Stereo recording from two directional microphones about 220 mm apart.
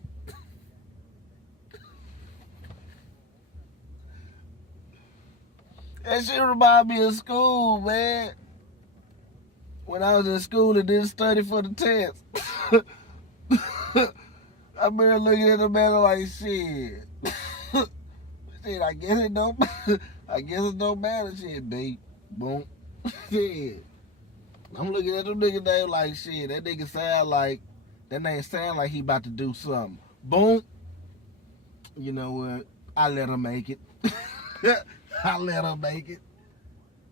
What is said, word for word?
That shit remind me of school, man. When I was in school and didn't study for the test. I remember looking at the man like, shit. Shit, I guess it don't I guess it don't matter, shit, babe. Boom. Shit. I'm looking at them niggas name like, shit, that nigga sound like, that name sound like he about to do something. Boom. You know what? I let him make it. I let him make it.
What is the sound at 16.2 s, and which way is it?
Speech, 35° left (ahead or behind).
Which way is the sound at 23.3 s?
30° left (ahead or behind).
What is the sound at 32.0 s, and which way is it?
Speech, 30° left (ahead or behind).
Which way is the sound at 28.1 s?
30° left (ahead or behind).